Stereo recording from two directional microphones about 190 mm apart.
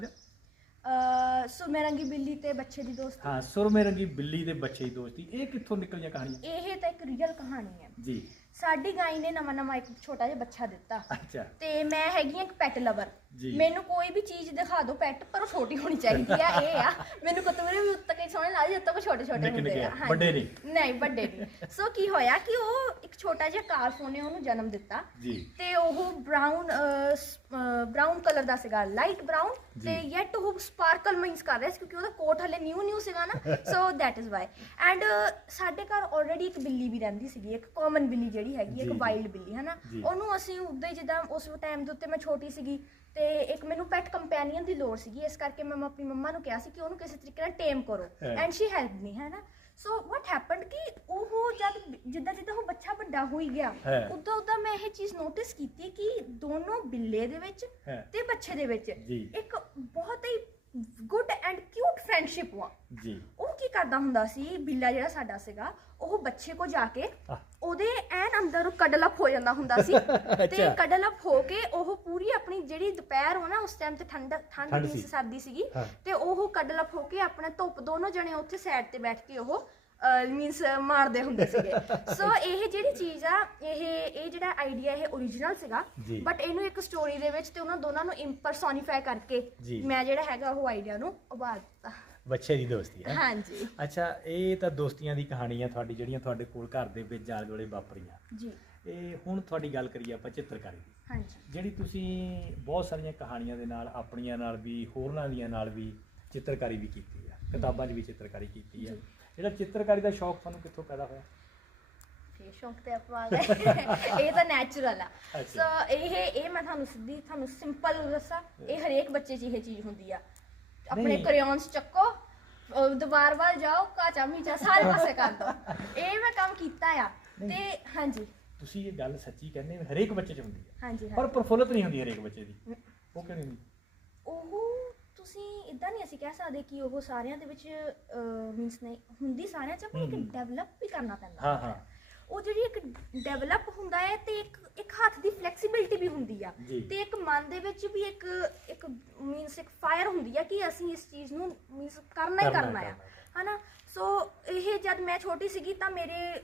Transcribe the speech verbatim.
ਸੁਰਮੇਰੰਗੀ ਬਿੱਲੀ ਤੇ ਬੱਚੇ ਦੀ ਦੋਸਤੀ। ਹਾਂ, ਸੁਰਮੇਰੰਗੀ ਬਿੱਲੀ ਤੇ ਬੱਚੇ ਦੀ ਦੋਸਤੀ, ਇਹ ਕਿੱਥੋਂ ਨਿਕਲੀਆਂ ਕਹਾਣੀਆਂ? ਇਹ ਤਾਂ ਇੱਕ ਰੀਅਲ ਕਹਾਣੀ ਹੈ ਜੀ। ਸਾਡੀ ਗਾਈ ਨੇ ਨਵਾਂ ਨਵਾਂ ਇੱਕ ਛੋਟਾ ਜਿਹਾ ਬੱਚਾ ਦਿੱਤਾ। ਅੱਛਾ। ਤੇ ਮੈਂ ਹੈਗੀ ਇੱਕ ਪੈਟ ਲਵਰ, ਮੈਨੂੰ ਕੋਈ ਵੀ ਚੀਜ਼ ਦਿਖਾ ਦਿਓ ਪੈਟ, ਪਰ ਉਹ ਛੋਟੀ ਹੋਣੀ ਚਾਹੀਦੀ ਆ। ਇਹ ਆ ਮੈਨੂੰ ਕੁੱਤੇ ਵੀ ਉੱਤੇ ਕੇ ਸੋਹਣੇ ਲੱਗਦੇ ਜਦ ਤੱਕ ਛੋਟੇ ਛੋਟੇ ਹੁੰਦੇ ਆ। ਵੱਡੇ ਨਹੀਂ ਨਹੀਂ ਵੱਡੇ ਨਹੀਂ। ਸੋ ਕੀ ਹੋਇਆ ਕਿ ਉਹ ਇੱਕ ਛੋਟਾ ਜਿਹਾ ਕਾਲਫ ਨੇ ਉਹਨੂੰ ਜਨਮ ਦਿੱਤਾ ਤੇ ਉਹ ਬਰਾਊਨ ਬਰਾਊਨ ਕਲਰ ਦਾ ਸੀਗਾ, ਲਾਈਟ ਬਰਾਊਨ, ਤੇ ਯੈਟ ਉਹ ਸਪਾਰਕਲ ਮੀਨਸ ਕਰ ਰਿਹਾ ਸੀ ਕਿਉਂਕਿ ਉਹਦਾ ਕੋਟ ਹਲੇ ਨਿਊ ਨਿਊ ਸੀਗਾ ਨਾ। So that is why. And ਸਾਡੇ ਘਰ ਆਲਰੇਡੀ ਇੱਕ ਬਿੱਲੀ ਵੀ ਰਹਿੰਦੀ ਸੀਗੀ, ਇੱਕ ਕਾਮਨ ਬਿੱਲੀ ਜਿਹੜੀ ਹੈਗੀ, ਇੱਕ ਵਾਈਲਡ ਬਿੱਲੀ ਹੈ ਨਾ। ਉਹਨੂੰ ਅਸੀਂ ਉਦਾਂ ਜਿੱਦਾਂ ਉਸ ਟਾਈਮ ਦੇ ਉੱਤੇ ਮੈਂ ਛੋਟੀ ਸੀਗੀ ਤੇ ਇੱਕ ਮੈਨੂੰ ਪੈਟ ਕੰਪੈਨੀਅਨ ਦੀ ਲੋੜ ਸੀਗੀ, ਇਸ ਕਰਕੇ ਮੈਂ ਆਪਣੀ ਮੰਮਾ ਨੂੰ ਕਿਹਾ ਸੀ ਕਿ ਉਹਨੂੰ ਕਿਸੇ ਤਰੀਕੇ ਨਾਲ ਟੇਮ ਕਰੋ ਐਂਡ ਸ਼ੀ ਹੈਲਪ ਮੀ, ਹੈ ਨਾ। ਸੋ ਵਾਟ ਹੈਪਨਡ ਕਿ ਉਹ ਜਦ ਜਿੱਦਾਂ ਜਿੱਦਾਂ ਉਹ ਬੱਚਾ ਵੱਡਾ ਹੋਈ ਗਿਆ ਉਦਾਂ ਉਦਾਂ ਮੈਂ ਇਹ ਚੀਜ਼ ਨੋਟਿਸ ਕੀਤੀ ਕਿ ਦੋਨੋਂ ਬਿੱਲੇ ਦੇ ਵਿੱਚ ਤੇ ਬੱਚੇ ਦੇ ਵਿੱਚ ਇੱਕ ਬਹੁਤ ਹੀ ਗੁੱਡ ਐਂਡ ਕਿਊਟ ਫਰੈਂਡਸ਼ਿਪ ਵਾ ਜੀ। ਉਹ ਕੀ ਕਰਦਾ ਹੁੰਦਾ ਸੀ, ਬਿੱਲਾ ਜਿਹੜਾ ਸਾਡਾ ਸੀਗਾ, ਉਹ ਬੱਚੇ ਕੋ ਜਾ ਕੇ ਉਹਦੇ ਐਨ ਅੰਦਰ ਕਡਲ ਅਪ ਹੋ ਜਾਂਦਾ ਹੁੰਦਾ ਸੀ ਤੇ ਕਡਲ ਅਪ ਹੋ ਕੇ ਉਹ ਪੂਰੀ ਆਪਣੀ ਜਿਹੜੀ ਦੁਪਹਿਰ ਹੋ ਨਾ ਉਸ ਟਾਈਮ ਤੇ ਠੰਡ ਠੰਡ ਦੀ ਸਰਦੀ ਸੀਗੀ ਤੇ ਉਹ ਕਡਲ ਅਪ ਹੋ ਕੇ ਆਪਣੇ ਧੁੱਪ ਦੋਨੋਂ ਜਣੇ ਉੱਥੇ ਸਾਈਡ ਤੇ ਬੈਠ ਕੇ ਉਹ ਮੀਨਸ ਮਾਰਦੇ ਹੁੰਦੇ ਸੀਗੇ। ਸੋ ਇਹ ਜਿਹੜੀ ਚੀਜ਼ ਆ, ਇਹ ਇਹ ਜਿਹੜਾ ਆਈਡੀਆ ਇਹ ਓਰੀਜਨਲ ਸੀਗਾ, ਬਟ ਇਹਨੂੰ ਇੱਕ ਸਟੋਰੀ ਦੇ ਵਿੱਚ ਤੇ ਉਹਨਾਂ ਦੋਨਾਂ ਨੂੰ ਇੰਪਰਸੋਨੀਫਾਈ ਕਰਕੇ ਮੈਂ ਜਿਹੜਾ ਹੈਗਾ ਉਹ ਆਈਡੀਆ ਨੂੰ ਉਭਾਰ ਦਿੱਤਾ। ਬੱਚੇ ਦੀ ਦੋਸਤੀ ਹੈ। ਹਾਂਜੀ। ਅੱਛਾ, ਇਹ ਤਾਂ ਦੋਸਤੀਆਂ ਦੀ ਕਹਾਣੀ ਆ ਤੁਹਾਡੀ ਜਿਹੜੀਆਂ ਤੁਹਾਡੇ ਕੋਲ ਘਰ ਦੇ ਵਿੱਚ ਆਲੇ ਦੁਆਲੇ ਵਾਪਰੀਆਂ ਜੀ। ਇਹ ਹੁਣ ਤੁਹਾਡੀ ਗੱਲ ਕਰੀਏ ਆਪਾਂ ਚਿੱਤਰਕਾਰੀ ਦੀ। ਹਾਂਜੀ। ਜਿਹੜੀ ਤੁਸੀਂ ਬਹੁਤ ਸਾਰੀਆਂ ਕਹਾਣੀਆਂ ਦੇ ਨਾਲ ਆਪਣੀਆਂ ਨਾਲ ਵੀ ਹੋਰਨਾਂ ਦੀਆਂ ਨਾਲ ਵੀ ਚਿੱਤਰਕਾਰੀ ਵੀ ਕੀਤੀ ਆ, ਕਿਤਾਬਾਂ 'ਚ ਵੀ ਚਿੱਤਰਕਾਰੀ ਕੀਤੀ ਆ। ਜਿਹੜਾ ਚਿੱਤਰਕਾਰੀ ਦਾ ਸ਼ੌਕ ਤੁਹਾਨੂੰ ਕਿੱਥੋਂ ਪੈਦਾ ਹੋਇਆ? ਇਹ ਸ਼ੌਕ ਤੇ ਆਪਾਂ ਇਹ ਤਾਂ ਨੈਚੁਰਲ ਆ। ਸੋ ਇਹ ਇਹ ਮੈਂ ਤੁਹਾਨੂੰ ਸਿੱਧੀ ਤੁਹਾਨੂੰ ਸਿੰਪਲ ਦੱਸਾਂ, ਇਹ ਹਰੇਕ ਬੱਚੇ 'ਚ ਇਹ ਚੀਜ਼ ਹੁੰਦੀ ਆ। ਆਪਣੇ ਕਰਿਓਨਸ ਚੱਕੋ, ਦੀਵਾਰ ਵੱਲ ਜਾਓ, ਕਾਚਾ ਮੀਚਾ ਸਾਰੇ ਪਾਸੇ ਕਰ ਦੋ। ਇਹ ਮੈਂ ਕੰਮ ਕੀਤਾ ਆ। ਤੇ ਹਾਂਜੀ, ਤੁਸੀਂ ਇਹ ਗੱਲ ਸੱਚੀ ਕਹਿੰਦੇ ਹੋ, ਹਰੇਕ ਬੱਚੇ 'ਚ ਹੁੰਦੀ ਆ। ਹਾਂਜੀ। ਪਰ ਪ੍ਰਫੁੱਲਤ ਨਹੀਂ ਹੁੰਦੀ ਹਰੇਕ ਬੱਚੇ ਦੀ। ਉਹ ਕਿਉਂ ਨਹੀਂ ਹੁੰਦੀ? ਉਹ ਤੁਸੀਂ ਇਦਾਂ ਨਹੀਂ ਅਸੀਂ ਕਹਿ ਸਕਦੇ ਕਿ ਉਹ ਸਾਰਿਆਂ ਦੇ ਵਿੱਚ ਮੀਨਸ ਨਹੀਂ ਹੁੰਦੀ, ਸਾਰਿਆਂ 'ਚ ਆਪਾਂ ਇੱਕ ਡਿਵੈਲਪ ਵੀ ਕਰਨਾ ਪੈਂਦਾ। ਹਾਂ ਹਾਂ। ਉਹ ਜਿਹੜੀ ਇੱਕ ਡਿਵੈਲਪ ਹੁੰਦਾ ਹੈ ਤੇ ਇੱਕ ਇੱਕ ਹੱਥ ਦੀ ਫਲੈਕਸੀਬਿਲਿਟੀ ਵੀ ਹੁੰਦੀ ਆ ਤੇ ਇੱਕ ਮਨ ਦੇ ਵਿੱਚ ਵੀ ਇੱਕ ਇੱਕ ਮੀਨਸ ਇੱਕ ਫਾਇਰ ਹੁੰਦੀ ਆ ਕਿ ਅਸੀਂ ਇਸ ਚੀਜ਼ ਨੂੰ ਮੀਨਸ ਕਰਨਾ ਹੀ ਕਰਨਾ ਆ, ਹੈ ਨਾ। ਸੋ ਇਹ ਜਦ ਮੈਂ ਛੋਟੀ ਸੀਗੀ ਤਾਂ ਮੇਰੇ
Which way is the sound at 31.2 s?
10° right (ahead or behind).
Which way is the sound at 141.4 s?
Centre (ahead or behind).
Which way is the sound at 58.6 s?
15° right (ahead or behind).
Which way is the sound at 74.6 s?
20° left (ahead or behind).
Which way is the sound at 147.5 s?
Centre (ahead or behind).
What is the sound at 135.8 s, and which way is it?
A woman's voice, 10° right (ahead or behind).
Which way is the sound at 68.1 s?
10° right (ahead or behind).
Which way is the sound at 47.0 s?
Centre (ahead or behind).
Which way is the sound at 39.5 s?
15° right (ahead or behind).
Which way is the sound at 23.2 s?
20° right (ahead or behind).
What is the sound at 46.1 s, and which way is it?
A woman's voice, 15° right (ahead or behind).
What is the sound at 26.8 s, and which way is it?
A woman's voice, 20° right (ahead or behind).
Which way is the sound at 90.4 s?
20° right (ahead or behind).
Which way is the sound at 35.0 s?
15° right (ahead or behind).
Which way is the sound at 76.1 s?
15° right (ahead or behind).